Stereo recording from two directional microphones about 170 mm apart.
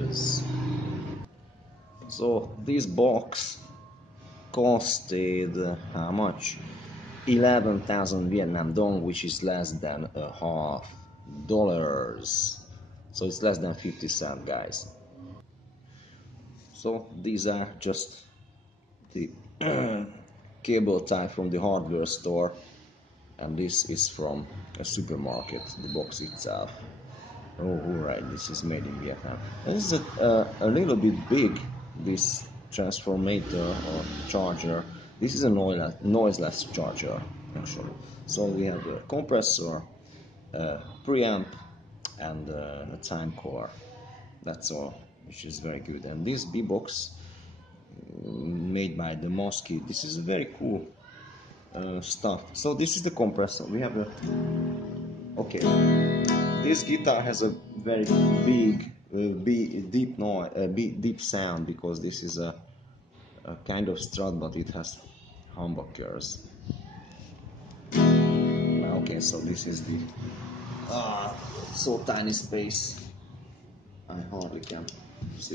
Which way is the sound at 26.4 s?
30° left (ahead or behind).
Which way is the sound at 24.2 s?
35° left (ahead or behind).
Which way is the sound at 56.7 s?
50° left (ahead or behind).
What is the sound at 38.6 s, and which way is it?
Speech, 35° left (ahead or behind).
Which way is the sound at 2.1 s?
30° left (ahead or behind).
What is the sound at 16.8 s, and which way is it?
Speech, 40° left (ahead or behind).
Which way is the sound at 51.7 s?
35° left (ahead or behind).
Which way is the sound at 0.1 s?
25° left (ahead or behind).